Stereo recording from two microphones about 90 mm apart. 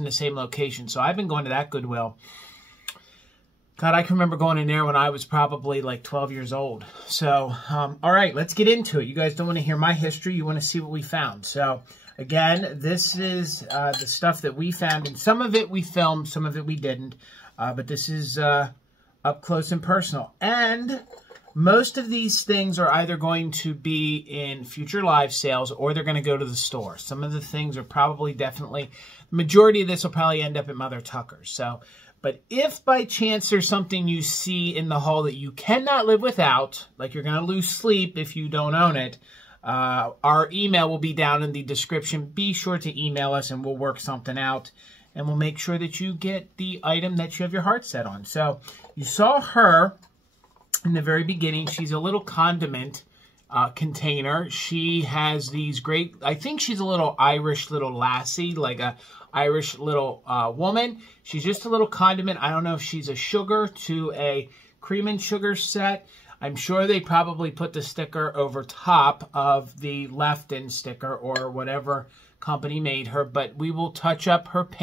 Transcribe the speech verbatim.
in the same location. So I've been going to that Goodwill. God, I can remember going in there when I was probably like twelve years old. So, um, all right, let's get into it. You guys don't want to hear my history. You want to see what we found. So, again, this is uh, the stuff that we found. And some of it we filmed, some of it we didn't. Uh, but this is uh, up close and personal. And most of these things are either going to be in future live sales or they're going to go to the store. Some of the things are probably definitely, the majority of this will probably end up at Mother Tucker's. So, but if by chance there's something you see in the haul that you cannot live without, like you're going to lose sleep if you don't own it, uh, our email will be down in the description. Be sure to email us and we'll work something out. And we'll make sure that you get the item that you have your heart set on. So you saw her in the very beginning. She's a little condiment uh, container. She has these great, I think she's a little Irish little lassie, like a Irish little uh, woman. She's just a little condiment. I don't know if she's a sugar to a cream and sugar set. I'm sure they probably put the sticker over top of the Lefton sticker or whatever company made her, but we will touch up her paint.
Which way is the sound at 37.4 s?
20° left (ahead or behind).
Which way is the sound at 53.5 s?
5° left (ahead or behind).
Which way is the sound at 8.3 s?
20° left (ahead or behind).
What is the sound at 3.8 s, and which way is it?
Speech, 10° left (ahead or behind).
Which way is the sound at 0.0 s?
10° left (ahead or behind).